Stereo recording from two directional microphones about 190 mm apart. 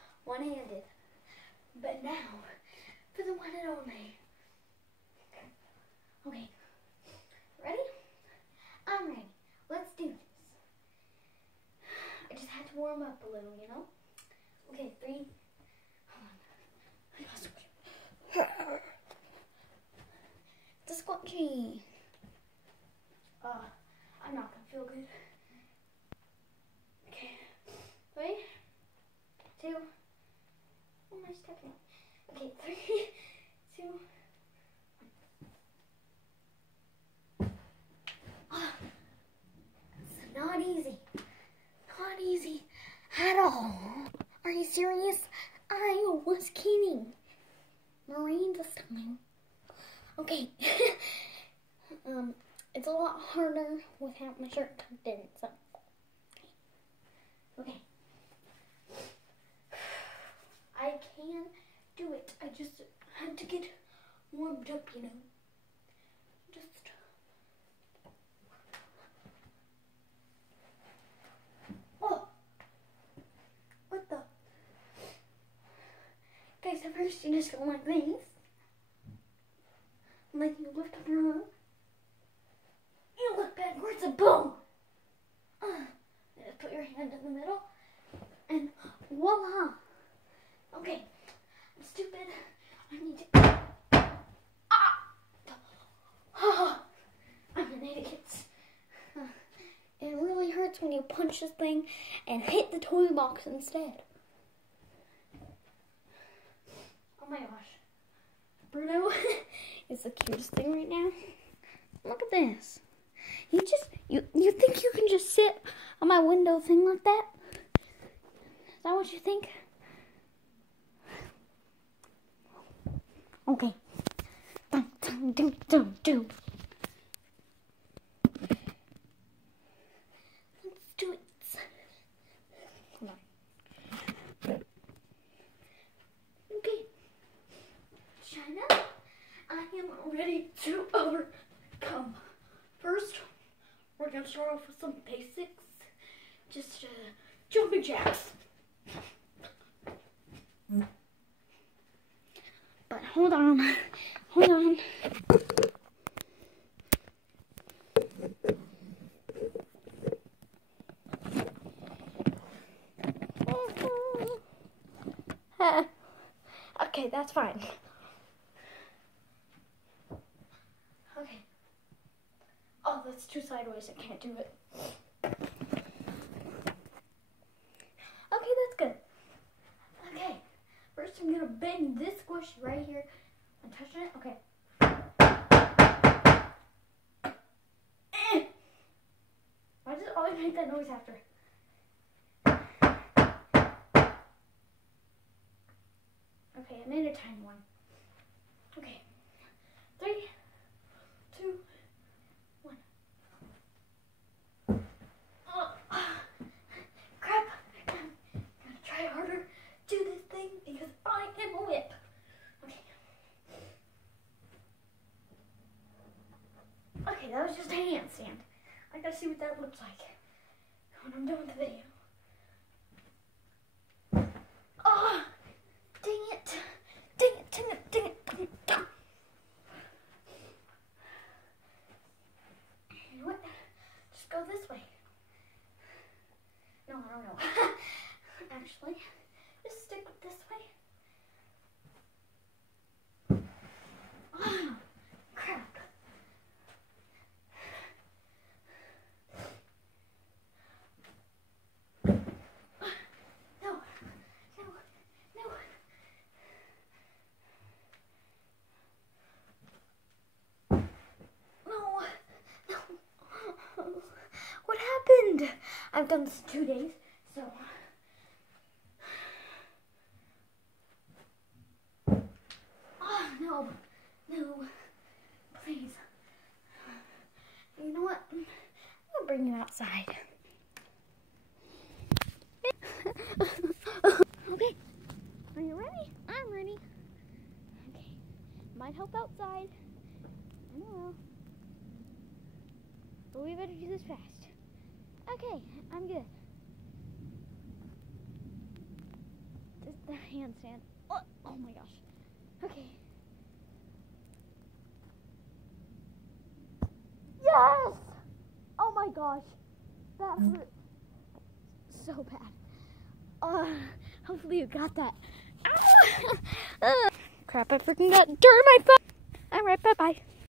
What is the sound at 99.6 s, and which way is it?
Speech, 20° left (ahead or behind).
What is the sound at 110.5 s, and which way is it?
A child's voice, 40° left (ahead or behind).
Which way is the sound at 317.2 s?
20° right (ahead or behind).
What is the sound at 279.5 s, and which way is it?
Speech, 35° left (ahead or behind).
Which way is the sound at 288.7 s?
5° right (ahead or behind).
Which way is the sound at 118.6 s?
20° left (ahead or behind).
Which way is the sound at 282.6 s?
10° left (ahead or behind).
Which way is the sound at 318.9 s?
5° left (ahead or behind).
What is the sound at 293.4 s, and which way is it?
A woman's voice, 5° right (ahead or behind).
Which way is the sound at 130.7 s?
10° left (ahead or behind).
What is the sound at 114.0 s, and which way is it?
Speech, 45° left (ahead or behind).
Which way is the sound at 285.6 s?
10° left (ahead or behind).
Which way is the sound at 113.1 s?
20° left (ahead or behind).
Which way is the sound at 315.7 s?
50° left (ahead or behind).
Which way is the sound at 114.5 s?
50° left (ahead or behind).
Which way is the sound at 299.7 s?
10° right (ahead or behind).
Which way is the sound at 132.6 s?
30° left (ahead or behind).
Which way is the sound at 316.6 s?
5° left (ahead or behind).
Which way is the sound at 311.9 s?
20° right (ahead or behind).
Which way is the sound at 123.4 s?
15° left (ahead or behind).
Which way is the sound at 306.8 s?
20° right (ahead or behind).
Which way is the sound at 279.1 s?
20° left (ahead or behind).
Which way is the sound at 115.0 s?
30° left (ahead or behind).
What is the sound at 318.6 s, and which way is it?
Speech, 10° right (ahead or behind).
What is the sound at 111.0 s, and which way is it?
Speech, 25° left (ahead or behind).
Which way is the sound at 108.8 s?
10° left (ahead or behind).